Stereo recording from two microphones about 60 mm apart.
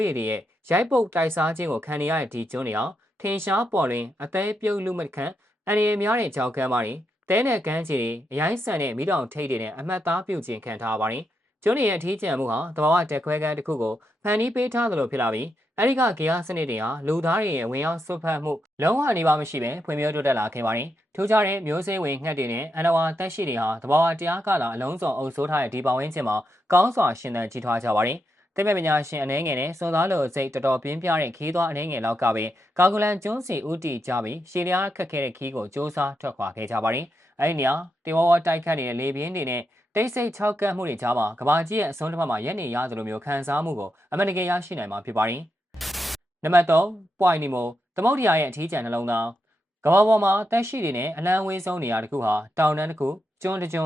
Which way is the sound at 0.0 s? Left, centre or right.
Right.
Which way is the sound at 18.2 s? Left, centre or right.
Right.